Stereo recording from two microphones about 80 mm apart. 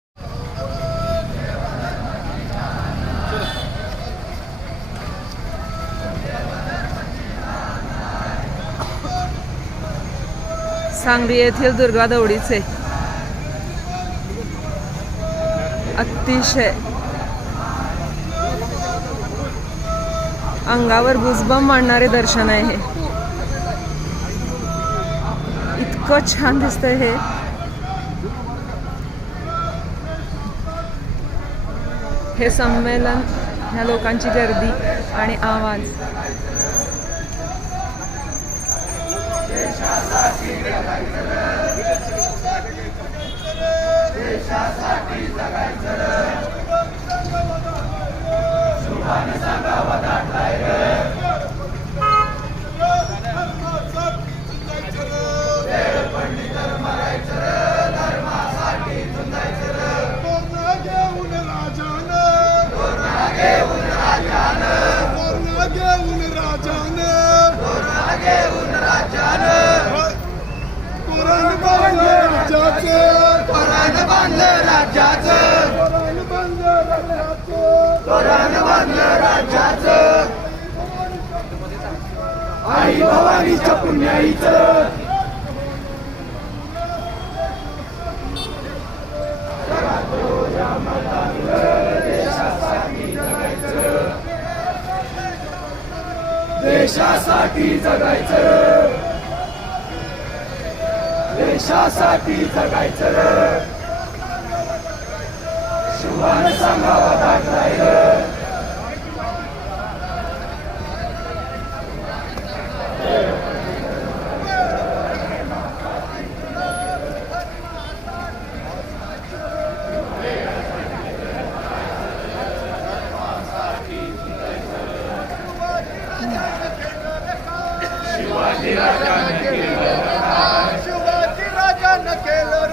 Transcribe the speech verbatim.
सांगली येथील दुर्गा दौडीचे अतिशय अंगावर गुजबम मांडणारे दर्शन आहे हे. इतकं छान दिसतंय हे. हे संमेलन, ह्या लोकांची गर्दी आणि आवाज. आई भवानीच्या पुण्याईचं देशासाठी जगायचं, देशासाठी जगायचं. शुभान सांगावा दाटलाय शिवाजी राजाने केलं, शिवाजी राजाने केलं.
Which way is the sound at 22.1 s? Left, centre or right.
Left.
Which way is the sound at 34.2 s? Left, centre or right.
Centre.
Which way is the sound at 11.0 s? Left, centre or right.
Centre.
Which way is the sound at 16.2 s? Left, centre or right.
Centre.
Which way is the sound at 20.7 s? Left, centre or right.
Left.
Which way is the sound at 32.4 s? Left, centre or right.
Centre.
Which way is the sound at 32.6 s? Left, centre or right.
Centre.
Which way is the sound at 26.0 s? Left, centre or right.
Left.